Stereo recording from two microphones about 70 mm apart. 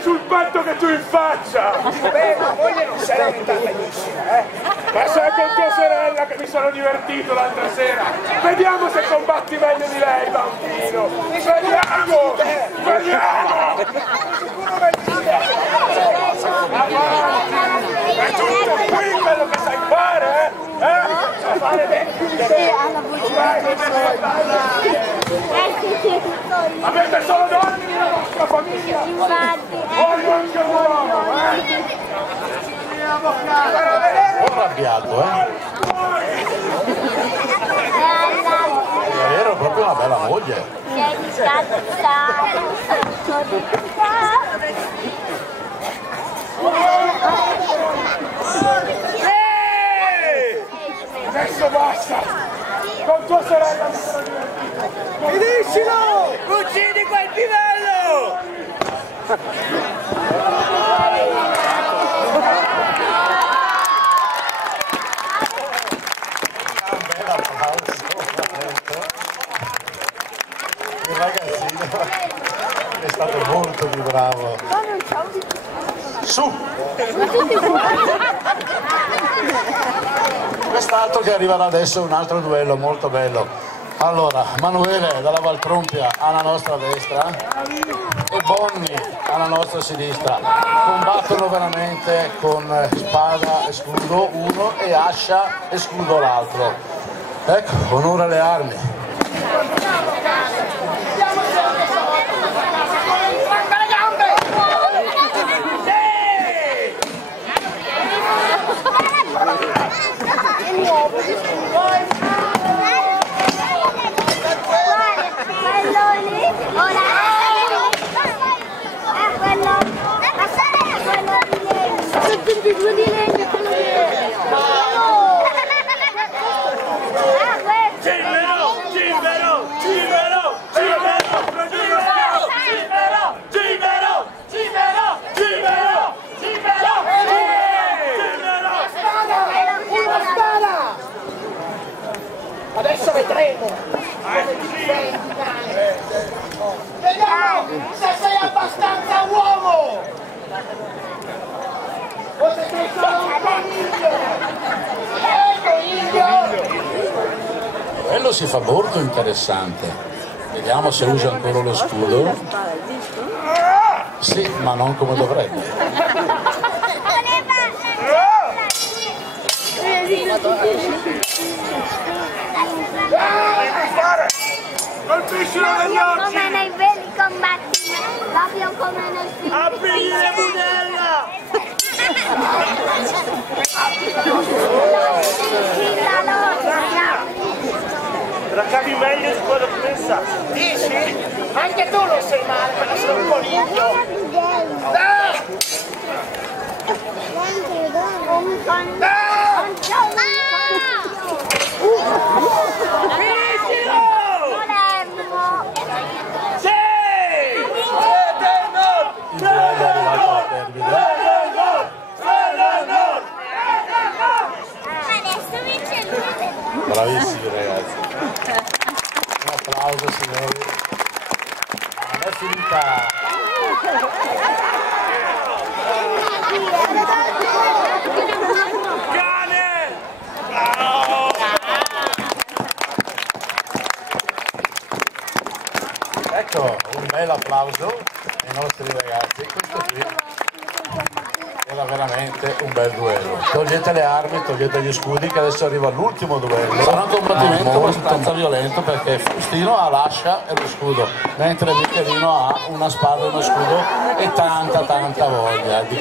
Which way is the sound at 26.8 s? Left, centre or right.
Left.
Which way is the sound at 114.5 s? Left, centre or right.
Right.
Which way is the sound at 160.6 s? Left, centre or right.
Right.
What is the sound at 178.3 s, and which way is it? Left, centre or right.
Speech, centre.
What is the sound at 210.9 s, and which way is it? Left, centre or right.
Crowd, right.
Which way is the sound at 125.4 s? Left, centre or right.
Left.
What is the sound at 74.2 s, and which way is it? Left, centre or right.
A man's voice, right.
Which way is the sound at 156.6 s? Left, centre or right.
Left.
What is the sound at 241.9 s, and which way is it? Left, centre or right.
A man's voice, right.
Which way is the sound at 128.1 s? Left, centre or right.
Right.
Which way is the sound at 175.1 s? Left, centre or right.
Centre.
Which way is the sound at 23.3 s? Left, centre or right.
Left.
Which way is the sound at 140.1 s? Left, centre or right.
Right.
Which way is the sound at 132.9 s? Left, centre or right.
Right.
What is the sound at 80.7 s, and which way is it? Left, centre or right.
A man's voice, right.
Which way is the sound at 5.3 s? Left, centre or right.
Right.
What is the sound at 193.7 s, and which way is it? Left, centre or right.
Speech, right.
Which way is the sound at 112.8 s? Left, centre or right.
Left.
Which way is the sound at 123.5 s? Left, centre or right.
Right.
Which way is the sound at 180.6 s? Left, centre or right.
Right.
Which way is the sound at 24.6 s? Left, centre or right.
Left.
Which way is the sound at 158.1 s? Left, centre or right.
Right.